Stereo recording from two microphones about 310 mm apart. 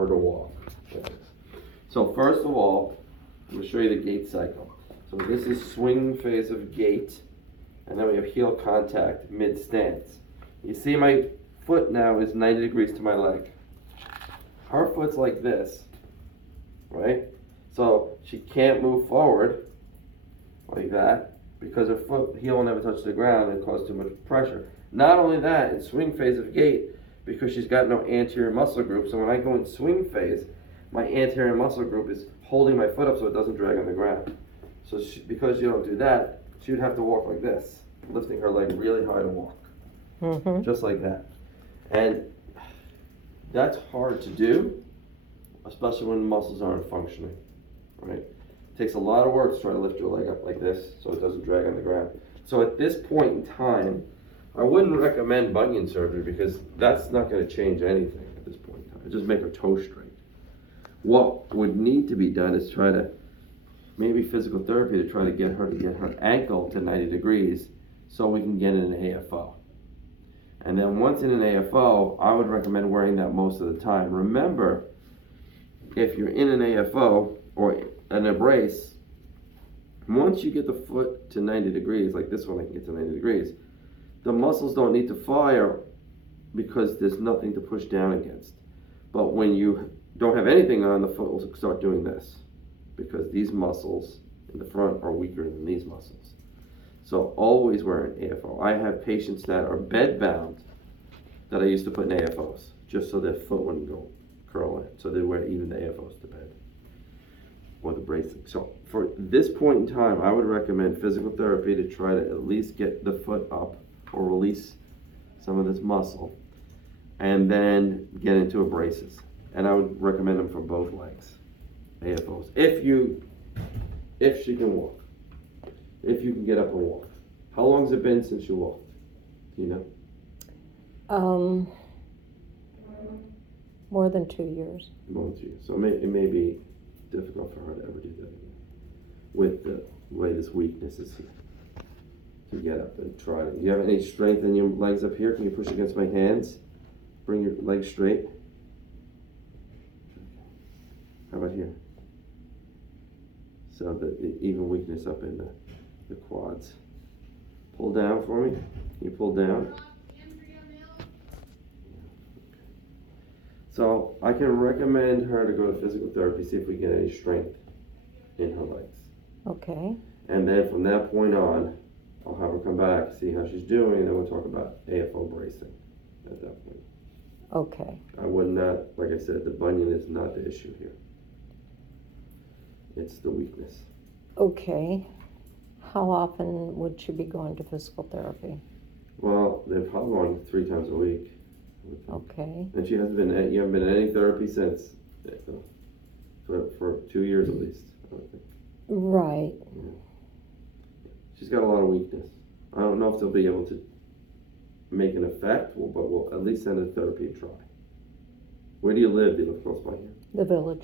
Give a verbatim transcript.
to walk. So first of all, I'm going to show you the gait cycle. So this is swing phase of gait, and then we have heel contact mid-stance. You see my foot now is ninety degrees to my leg. Her foot's like this, right? So she can't move forward like that because her foot heel will never touch the ground and cause too much pressure. Not only that, in swing phase of gait, because she's got no anterior muscle group, so when I go in swing phase, my anterior muscle group is holding my foot up so it doesn't drag on the ground. So she, because you don't do that, she would have to walk like this, lifting her leg really high to walk. Mm-hmm. Just like that. And that's hard to do, especially when the muscles aren't functioning, right? It takes a lot of work to try to lift your leg up like this so it doesn't drag on the ground. So at this point in time, I wouldn't recommend bunion surgery because that's not going to change anything at this point in time. It just make her toe straight. What would need to be done is try to, maybe physical therapy to try to get her to get her ankle to ninety degrees so we can get in an A F O. And then once in an A F O, I would recommend wearing that most of the time. Remember, if you're in an A F O or an a brace, once you get the foot to ninety degrees, like this one I can get to ninety degrees, the muscles don't need to fire because there's nothing to push down against. But when you don't have anything on, the foot will start doing this because these muscles in the front are weaker than these muscles. So always wear an A F O. I have patients that are bed bound that I used to put in A F Os just so their foot wouldn't go curl in. So they wear even the A F Os to bed or the bracing. So for this point in time, I would recommend physical therapy to try to at least get the foot up or release some of this muscle and then get into a braces. And I would recommend them for both legs, A F Os. If you, if she can walk. If you can get up and walk. How long has it been since you walked? Do you know? Um, more than two years. More than two years. So it may, it may be difficult for her to ever do that again with the way this weakness is here. To get up and try to. Do you have any strength in your legs up here? Can you push against my hands? Bring your legs straight. How about here? So the, the even weakness up in the the quads. Pull down for me. Can you pull down? So I can recommend her to go to physical therapy, see if we get any strength in her legs. Okay. And then from that point on, I'll have her come back, see how she's doing, and then we'll talk about A F O bracing at that point. Okay. I would not, like I said, the bunion is not the issue here. It's the weakness. Okay. How often would she be going to physical therapy? Well, they're probably going three times a week. Okay. And she hasn't been, at, you haven't been at any therapy since, for, for two years at least, I think. Right. Yeah. She's got a lot of weakness. I don't know if they'll be able to make an effect, but we'll at least send her to therapy and try. Where do you live? Do you live close by here? The Village.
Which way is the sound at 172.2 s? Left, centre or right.
Right.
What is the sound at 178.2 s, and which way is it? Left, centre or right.
Speech, right.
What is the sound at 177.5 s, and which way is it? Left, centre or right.
Speech, centre.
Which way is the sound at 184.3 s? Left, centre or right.
Centre.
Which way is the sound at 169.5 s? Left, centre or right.
Centre.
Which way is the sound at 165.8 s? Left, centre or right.
Centre.